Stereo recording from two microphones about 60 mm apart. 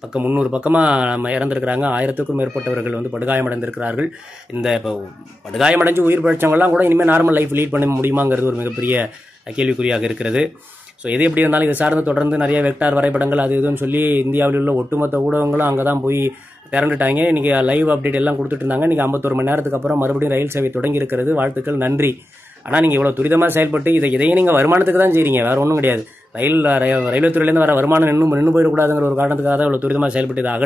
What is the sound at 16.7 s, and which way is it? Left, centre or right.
Speech, right.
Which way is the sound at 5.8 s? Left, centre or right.
Right.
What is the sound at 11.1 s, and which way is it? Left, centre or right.
Speech, right.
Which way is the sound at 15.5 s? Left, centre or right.
Right.